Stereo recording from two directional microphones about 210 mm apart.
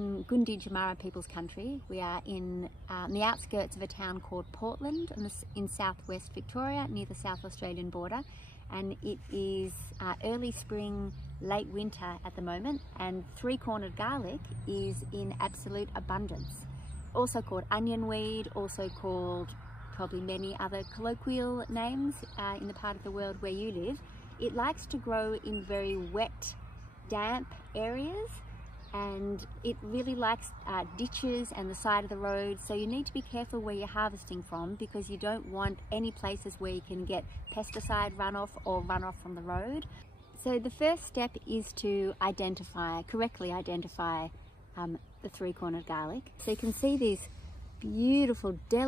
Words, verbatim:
Gunditjmara People's Country. We are in uh, the outskirts of a town called Portland in, the, in southwest Victoria, near the South Australian border, and it is uh, early spring, late winter at the moment, and three-cornered garlic is in absolute abundance. Also called onion weed, also called probably many other colloquial names uh, in the part of the world where you live. It likes to grow in very wet, damp areas, and it really likes uh, ditches and the side of the road, so you need to be careful where you're harvesting from, because you don't want any places where you can get pesticide runoff or runoff from the road. So the first step is to identify, correctly identify um, the three-cornered garlic. So you can see these beautiful, delicate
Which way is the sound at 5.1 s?
25° left (ahead or behind).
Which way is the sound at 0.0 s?
10° left (ahead or behind).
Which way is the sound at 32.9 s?
10° left (ahead or behind).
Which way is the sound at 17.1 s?
10° left (ahead or behind).